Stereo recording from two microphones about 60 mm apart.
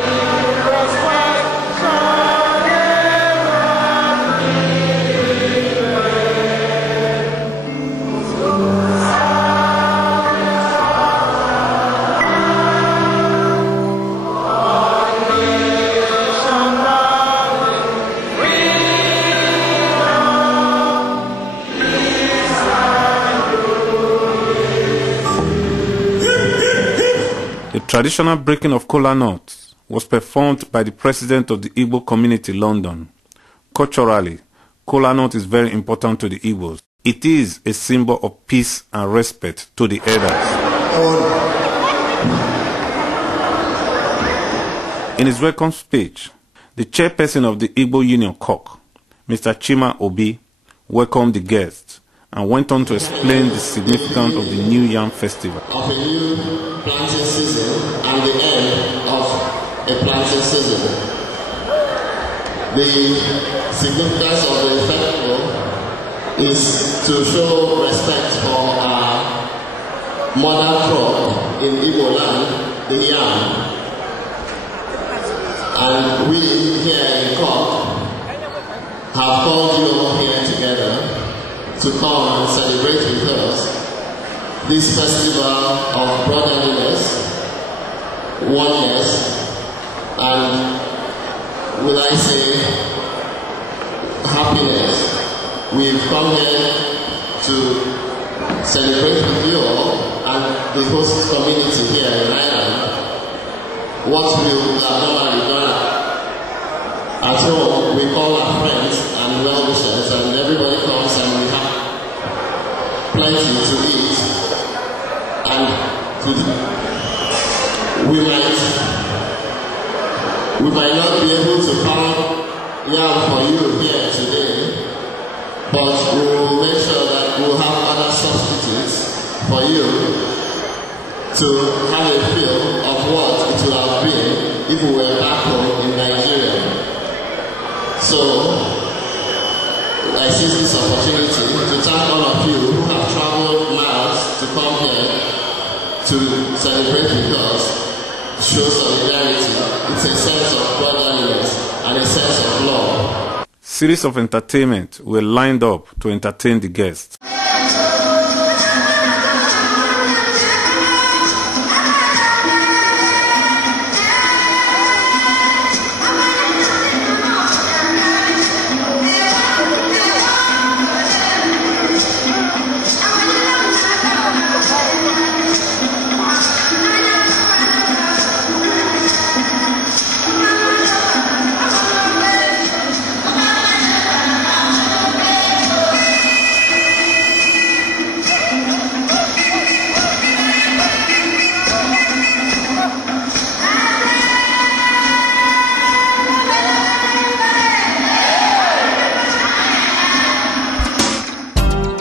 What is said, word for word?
The traditional breaking of kola nuts was performed by the president of the Igbo community, London. Culturally, kola nut is very important to the Igbos. It is a symbol of peace and respect to the elders. In his welcome speech, the chairperson of the Igbo Union C O C, Mister Chima Obi, welcomed the guests and went on to explain the significance of the New Yam Festival. Of a new planting season and the end of a planting season. The significance of the festival is to show respect for our mother crop in Igbo land, the yam. And we here in C O C have called you all here together to come and celebrate with us this festival of brotherliness, oneness, and will I say happiness. We've come here to celebrate with you all and the host community here in Ireland. What we would have normally done at home, we call our friends and well-wishers, and everybody comes and we have plenty to eat, and to, we might we might not be able to pound yam for you here today, but we will make sure that we will have other substitutes for you to have a feel of what it would have been if we were back home in Nigeria. So I seize this opportunity to thank all of you who have traveled miles to come here to celebrate with us, to show solidarity. It's a sense of brotherliness and a sense of love. Series of entertainment were lined up to entertain the guests.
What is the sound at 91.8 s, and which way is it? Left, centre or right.
A man's voice, right.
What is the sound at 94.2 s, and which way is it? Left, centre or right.
A man's voice, right.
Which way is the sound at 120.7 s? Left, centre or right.
Right.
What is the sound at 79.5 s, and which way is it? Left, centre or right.
Mantra, right.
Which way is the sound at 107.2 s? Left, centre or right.
Right.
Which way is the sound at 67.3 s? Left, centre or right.
Right.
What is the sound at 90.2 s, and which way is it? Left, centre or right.
Speech, right.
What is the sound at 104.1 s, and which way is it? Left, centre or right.
A man's voice, right.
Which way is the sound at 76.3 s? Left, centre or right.
Right.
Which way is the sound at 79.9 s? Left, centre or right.
Right.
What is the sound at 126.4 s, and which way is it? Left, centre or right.
Speech, right.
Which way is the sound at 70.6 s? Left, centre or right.
Right.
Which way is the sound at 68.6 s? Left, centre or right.
Right.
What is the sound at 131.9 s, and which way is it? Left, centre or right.
Speech, right.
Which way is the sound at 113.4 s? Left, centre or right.
Right.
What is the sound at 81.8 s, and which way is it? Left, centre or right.
A man's voice, right.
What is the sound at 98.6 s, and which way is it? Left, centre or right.
A man's voice, right.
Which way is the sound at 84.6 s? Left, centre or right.
Right.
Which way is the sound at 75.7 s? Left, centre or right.
Right.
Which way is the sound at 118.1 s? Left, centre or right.
Right.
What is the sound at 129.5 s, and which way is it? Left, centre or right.
Speech, right.